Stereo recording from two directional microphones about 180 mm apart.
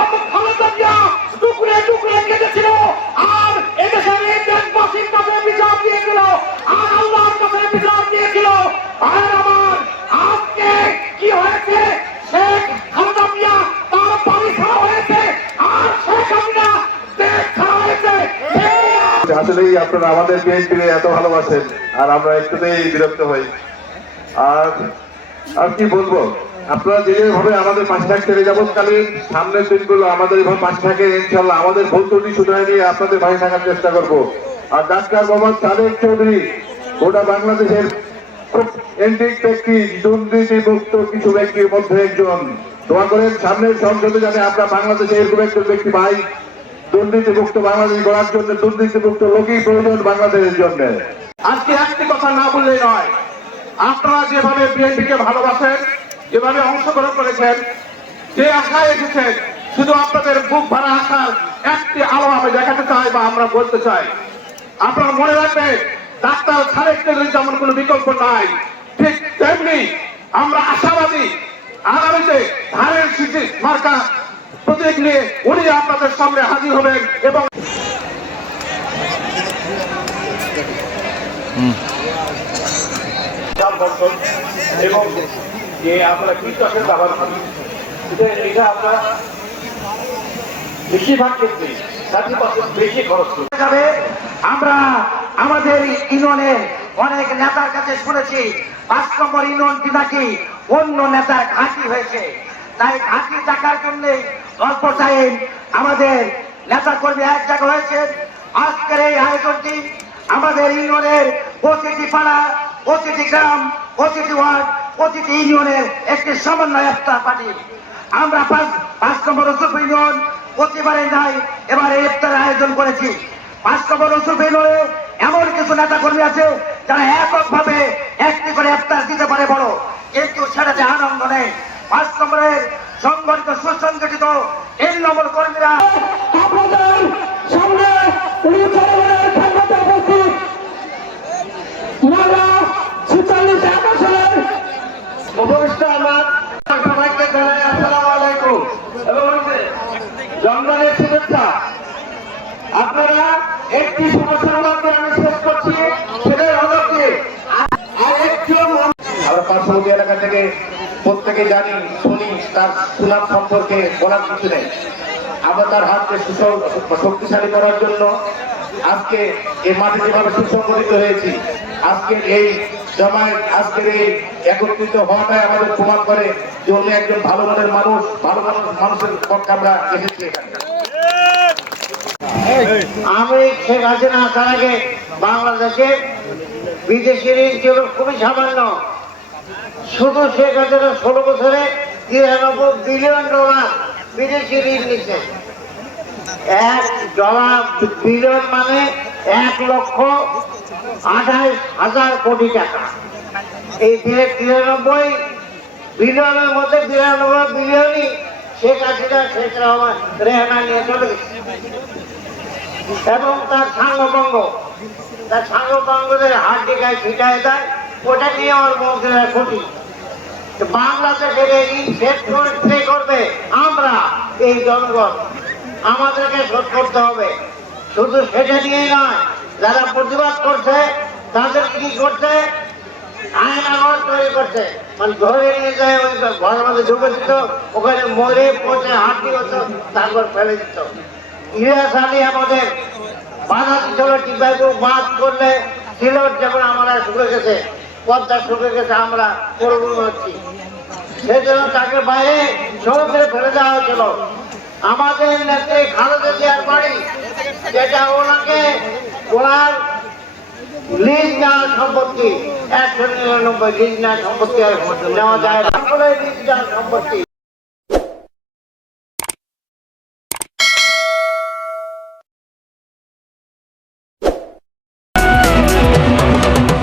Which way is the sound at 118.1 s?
15° left (ahead or behind).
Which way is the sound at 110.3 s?
15° left (ahead or behind).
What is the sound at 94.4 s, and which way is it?
A man's voice, 15° left (ahead or behind).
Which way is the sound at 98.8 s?
15° left (ahead or behind).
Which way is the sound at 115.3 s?
15° left (ahead or behind).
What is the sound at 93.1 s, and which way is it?
A man's voice, 50° left (ahead or behind).